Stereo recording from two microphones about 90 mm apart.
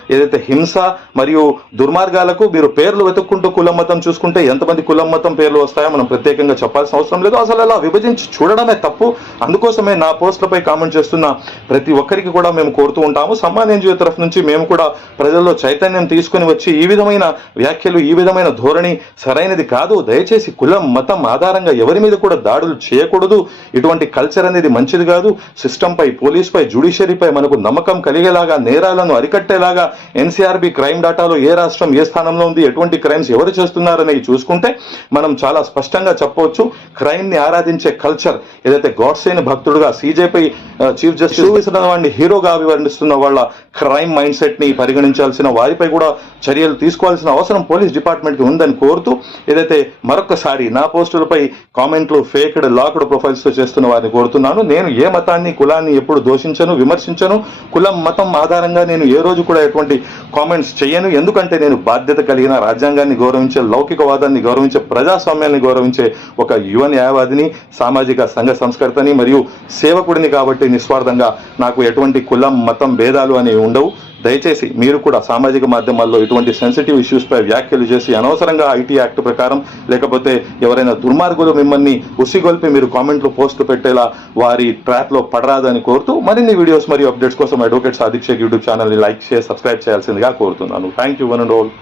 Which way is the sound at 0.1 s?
30° right (ahead or behind).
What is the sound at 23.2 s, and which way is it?
Speech, 40° right (ahead or behind).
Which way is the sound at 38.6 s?
35° right (ahead or behind).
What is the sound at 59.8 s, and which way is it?
A man's voice, 30° right (ahead or behind).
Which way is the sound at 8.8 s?
30° right (ahead or behind).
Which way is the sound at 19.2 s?
25° right (ahead or behind).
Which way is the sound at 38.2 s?
15° right (ahead or behind).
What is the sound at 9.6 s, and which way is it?
A man's voice, 40° right (ahead or behind).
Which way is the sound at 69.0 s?
35° right (ahead or behind).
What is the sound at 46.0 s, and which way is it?
Speech, 40° right (ahead or behind).